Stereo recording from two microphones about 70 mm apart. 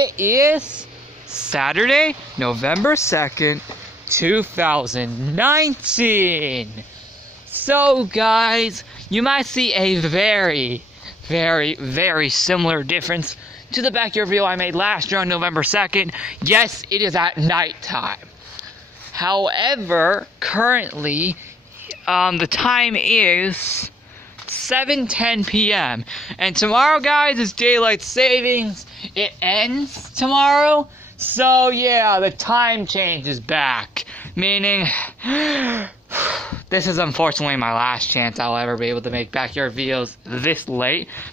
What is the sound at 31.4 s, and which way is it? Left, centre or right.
Speech, right.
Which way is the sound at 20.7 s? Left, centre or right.
Right.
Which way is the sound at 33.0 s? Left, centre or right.
Right.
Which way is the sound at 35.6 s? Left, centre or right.
Right.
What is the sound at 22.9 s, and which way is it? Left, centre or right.
Speech, centre.